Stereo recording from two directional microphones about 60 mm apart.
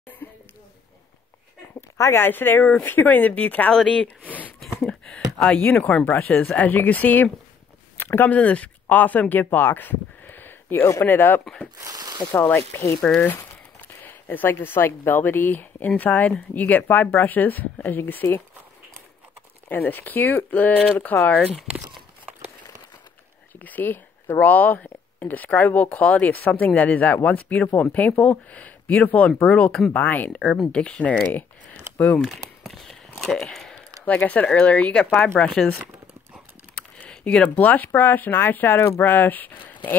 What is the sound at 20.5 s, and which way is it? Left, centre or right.
Speech, left.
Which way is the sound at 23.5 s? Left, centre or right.
Left.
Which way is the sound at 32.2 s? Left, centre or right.
Centre.